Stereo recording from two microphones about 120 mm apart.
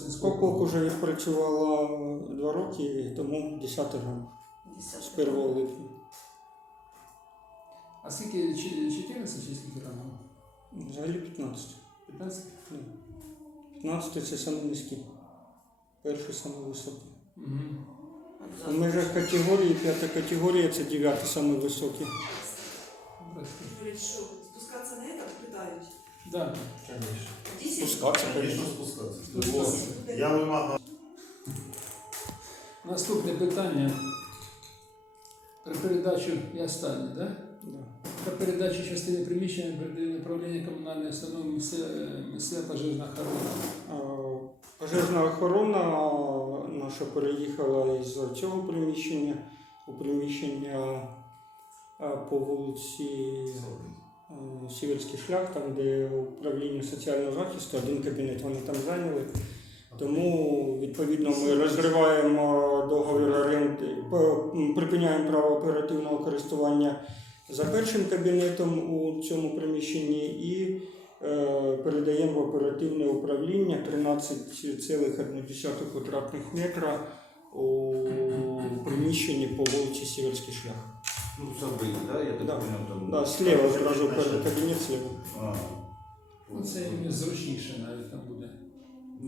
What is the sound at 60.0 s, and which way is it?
A man's voice, 55° right (ahead or behind).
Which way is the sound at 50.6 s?
40° right (ahead or behind).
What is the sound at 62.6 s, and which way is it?
Mantra, centre (ahead or behind).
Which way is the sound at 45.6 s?
Centre (ahead or behind).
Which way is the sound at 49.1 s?
55° right (ahead or behind).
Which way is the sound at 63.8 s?
Centre (ahead or behind).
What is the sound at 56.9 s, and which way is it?
A man's voice, 60° right (ahead or behind).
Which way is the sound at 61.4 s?
Centre (ahead or behind).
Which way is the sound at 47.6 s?
85° right.